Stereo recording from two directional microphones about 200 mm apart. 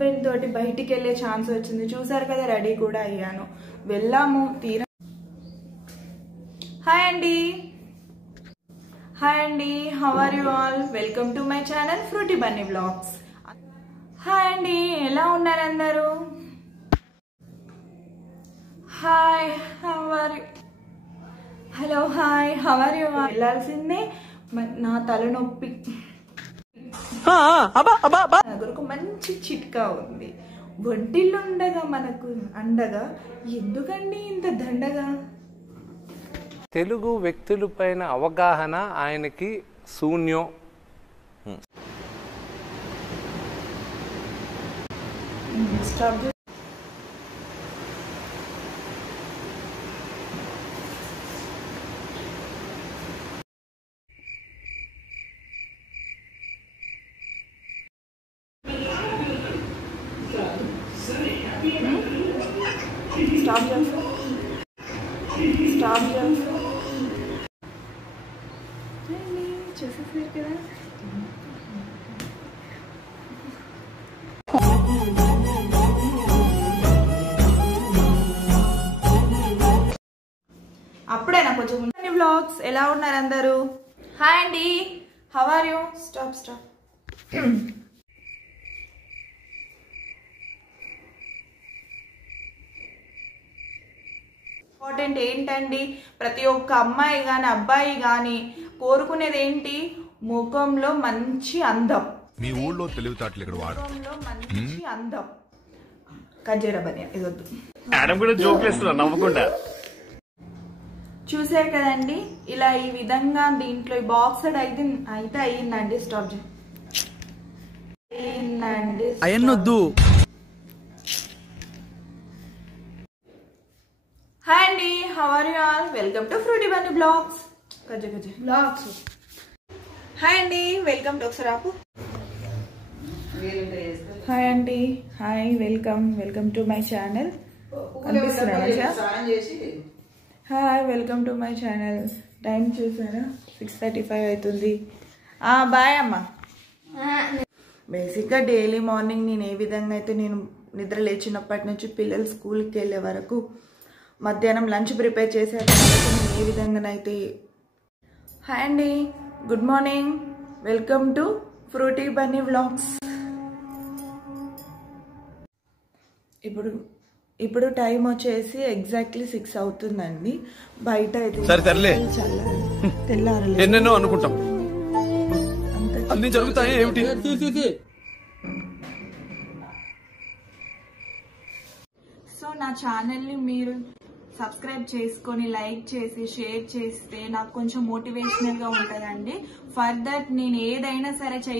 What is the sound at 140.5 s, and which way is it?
A woman's voice, 10° right (ahead or behind).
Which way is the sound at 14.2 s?
5° right (ahead or behind).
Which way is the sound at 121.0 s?
30° left (ahead or behind).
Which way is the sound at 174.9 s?
Centre (ahead or behind).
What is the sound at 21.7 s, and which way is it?
Speech, 5° right (ahead or behind).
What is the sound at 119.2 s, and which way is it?
Speech, centre (ahead or behind).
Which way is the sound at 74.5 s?
Centre (ahead or behind).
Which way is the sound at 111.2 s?
10° right (ahead or behind).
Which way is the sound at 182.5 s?
Centre (ahead or behind).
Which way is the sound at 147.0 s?
20° right (ahead or behind).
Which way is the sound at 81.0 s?
5° right (ahead or behind).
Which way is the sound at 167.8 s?
10° right (ahead or behind).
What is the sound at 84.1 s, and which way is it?
A woman's voice, 5° right (ahead or behind).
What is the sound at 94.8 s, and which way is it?
A woman's voice, 5° left (ahead or behind).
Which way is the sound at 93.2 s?
20° left (ahead or behind).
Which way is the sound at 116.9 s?
30° left (ahead or behind).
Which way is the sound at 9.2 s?
10° right (ahead or behind).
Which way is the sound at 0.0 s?
5° right (ahead or behind).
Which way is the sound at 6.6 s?
5° right (ahead or behind).